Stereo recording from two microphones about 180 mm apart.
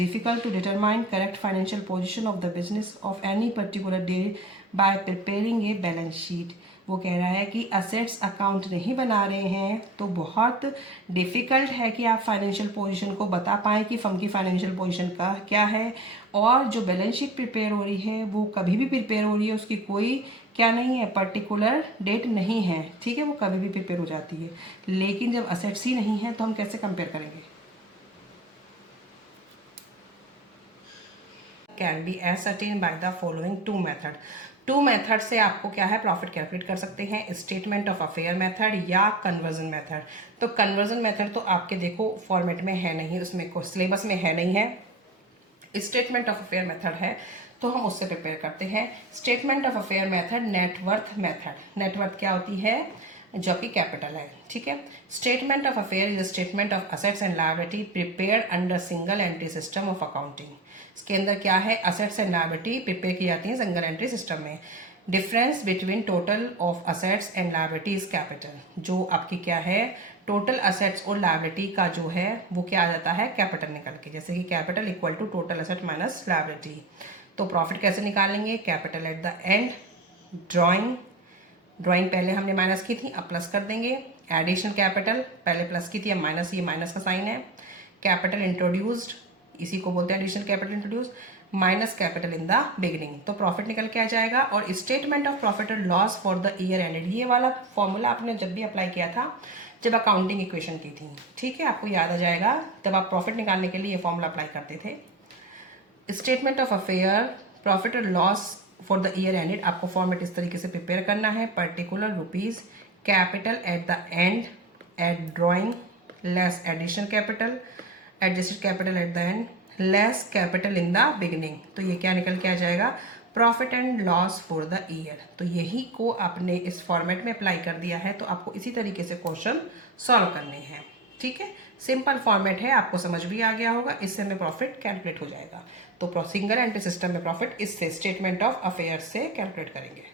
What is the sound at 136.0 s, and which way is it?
Speech, 45° right (ahead or behind).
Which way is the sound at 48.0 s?
40° right (ahead or behind).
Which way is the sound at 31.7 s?
45° right (ahead or behind).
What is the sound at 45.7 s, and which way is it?
A woman's voice, 50° right (ahead or behind).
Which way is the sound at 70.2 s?
50° right (ahead or behind).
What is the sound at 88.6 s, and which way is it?
A woman's voice, 45° right (ahead or behind).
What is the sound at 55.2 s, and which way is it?
Speech, 40° right (ahead or behind).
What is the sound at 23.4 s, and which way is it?
Speech, 30° right (ahead or behind).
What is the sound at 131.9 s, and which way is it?
Speech, 50° right (ahead or behind).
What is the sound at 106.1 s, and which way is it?
A woman's voice, 50° right (ahead or behind).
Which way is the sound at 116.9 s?
50° right (ahead or behind).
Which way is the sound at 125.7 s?
50° right (ahead or behind).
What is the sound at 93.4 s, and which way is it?
A woman's voice, 50° right (ahead or behind).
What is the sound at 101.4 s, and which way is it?
A woman's voice, 50° right (ahead or behind).